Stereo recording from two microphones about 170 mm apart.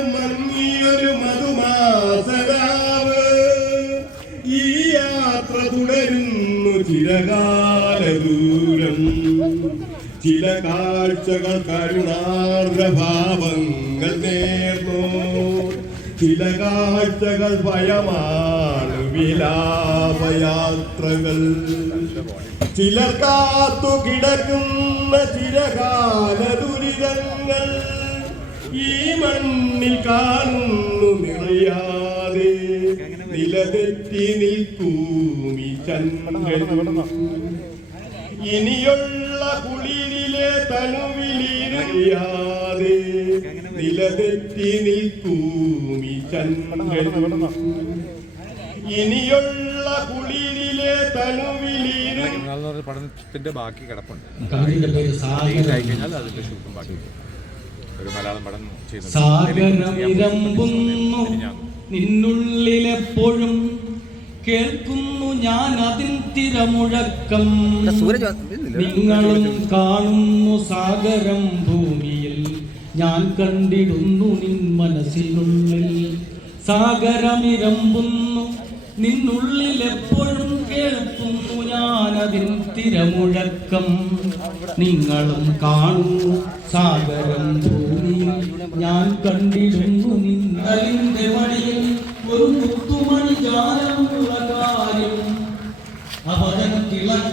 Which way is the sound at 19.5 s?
10° right (ahead or behind).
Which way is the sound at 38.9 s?
5° right (ahead or behind).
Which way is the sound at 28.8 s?
10° right (ahead or behind).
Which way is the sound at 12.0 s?
30° left (ahead or behind).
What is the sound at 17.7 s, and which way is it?
A man's voice, 15° left (ahead or behind).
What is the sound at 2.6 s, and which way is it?
Music, 60° left (ahead or behind).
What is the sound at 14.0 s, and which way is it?
Music, 25° left (ahead or behind).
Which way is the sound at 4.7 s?
65° left (ahead or behind).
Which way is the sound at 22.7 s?
15° right (ahead or behind).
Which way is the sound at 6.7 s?
75° left (ahead or behind).